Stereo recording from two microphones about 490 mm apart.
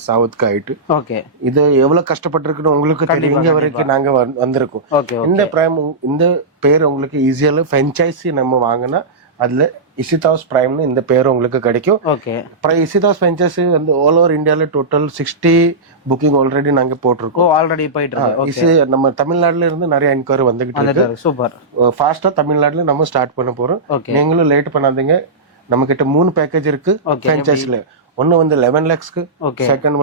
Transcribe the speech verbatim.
சாவுத்கா ஆயிட்டு ஓகே இது எவ்வளவு கஷ்டப்பட்டிருக்குன்னு உங்களுக்கு தெரியும். இங்க வரைக்கும் நாங்க வந்திருக்கோம். இந்த பிரைம் இந்த பேர் உங்களுக்கு ஈஸியால ஃப்ரான்ச்சைசி நம்ம வாங்கினா அதுல இசிதாஸ் பிரைம்னு இந்த பேர் உங்களுக்கு கிடைக்கும். ஓகே இசிதாஸ் ஃப்ரான்ச்சைசி வந்து ஆல் ஓவர் இந்தியால டோட்டல் சிக்ஸ்டி புக்கிங் ஆல்ரெடி நாங்க போட்டிருக்கோம். ஆல்ரெடி போயிட்டு இருக்கு. நம்ம தமிழ்நாடுல இருந்து நிறைய என்கொயரி வந்துகிட்டு இருக்கு. சூப்பர் ஃபாஸ்டா தமிழ்நாடுல நம்ம ஸ்டார்ட் பண்ண போறோம். நீங்களும் லேட் பண்ணாதீங்க. நம்ம கிட்ட மூணு பேக்கேஜ் இருக்கு ஃப்ரான்ச்சைஸ்ல. ஒன்னு வந்து லெவன் லேக்ஸ்க்கு, செகண்ட்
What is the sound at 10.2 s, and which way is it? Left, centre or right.
Speech, right.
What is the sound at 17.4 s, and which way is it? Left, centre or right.
Speech, left.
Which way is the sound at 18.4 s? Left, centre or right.
Right.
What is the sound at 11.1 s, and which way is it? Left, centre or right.
Speech, right.